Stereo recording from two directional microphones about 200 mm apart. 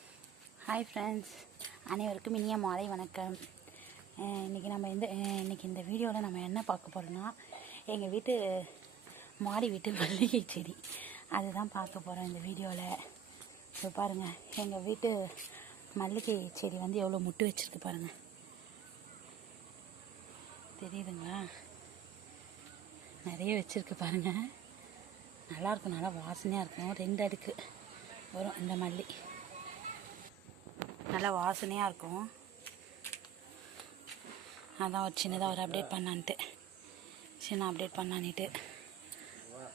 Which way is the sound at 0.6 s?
5° right (ahead or behind).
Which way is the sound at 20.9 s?
Centre (ahead or behind).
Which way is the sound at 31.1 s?
5° right (ahead or behind).